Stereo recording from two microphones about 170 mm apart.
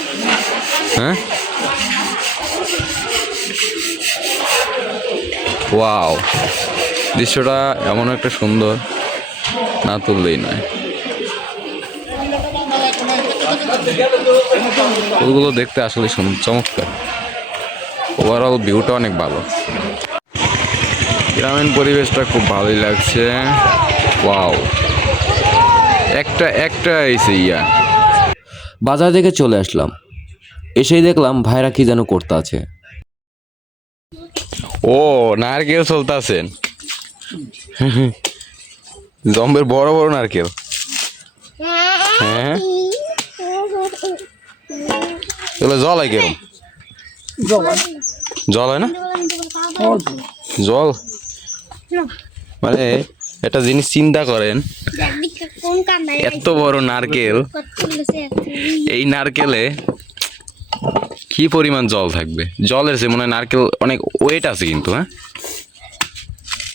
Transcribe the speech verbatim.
হ্যাঁ ওয়াও, দৃশ্যটা এমন একটা সুন্দর, না তুললেই নয়। ফুলগুলো দেখতে আসলে চমৎকার, ওভারঅল ভিউটা অনেক ভালো, গ্রামীণ পরিবেশটা খুব ভালোই লাগছে। ওয়াও, একটা একটা এসে ইয়া বাজার থেকে চলে আসলাম, এসেই দেখলাম ভাইরা কি যেন করতে আছে। ও নারকেল চলতেছেন, জম্বের বড় বড় নারকেল। হ্যাঁ এগুলো জল হয় কেরম? জল হয় না? জল মানে একটা জিনিস চিন্তা করেন, এত বড় নারকেল, এই নারকেলে কি পরিমাণ জল থাকবে? জলের সে মনে হয় নারকেল অনেক ওয়েট আছে কিন্তু। হ্যাঁ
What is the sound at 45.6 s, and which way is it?
Speech, centre (ahead or behind).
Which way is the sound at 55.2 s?
70° left (ahead or behind).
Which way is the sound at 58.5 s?
Centre (ahead or behind).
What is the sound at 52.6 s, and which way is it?
Speech, 5° left (ahead or behind).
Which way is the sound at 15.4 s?
Centre (ahead or behind).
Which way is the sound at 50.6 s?
Centre (ahead or behind).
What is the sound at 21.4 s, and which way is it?
Speech, 20° right (ahead or behind).